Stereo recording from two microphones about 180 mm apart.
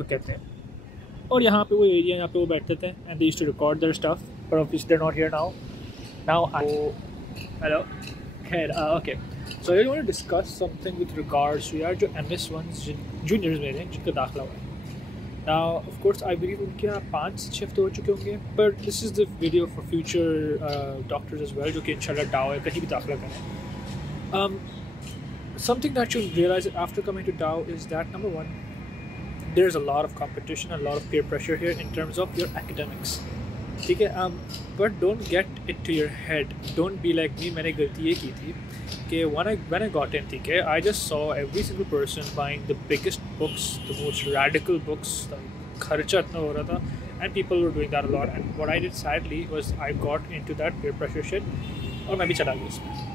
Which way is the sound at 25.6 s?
5° right (ahead or behind).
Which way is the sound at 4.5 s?
10° left (ahead or behind).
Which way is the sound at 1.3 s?
30° left (ahead or behind).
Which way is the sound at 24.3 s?
5° left (ahead or behind).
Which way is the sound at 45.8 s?
Centre (ahead or behind).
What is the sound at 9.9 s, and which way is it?
Speech, 20° left (ahead or behind).